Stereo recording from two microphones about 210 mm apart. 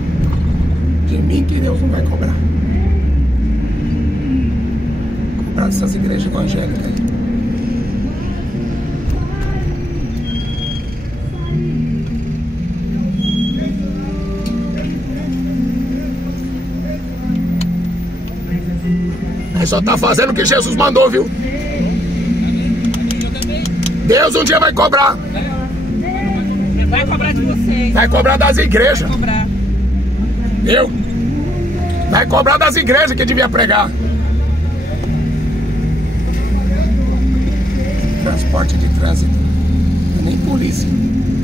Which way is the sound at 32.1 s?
15° right (ahead or behind).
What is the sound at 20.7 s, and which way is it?
Speech, 15° right (ahead or behind).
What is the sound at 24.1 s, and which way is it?
Speech, 15° right (ahead or behind).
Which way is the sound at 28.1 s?
10° right (ahead or behind).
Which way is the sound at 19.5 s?
15° right (ahead or behind).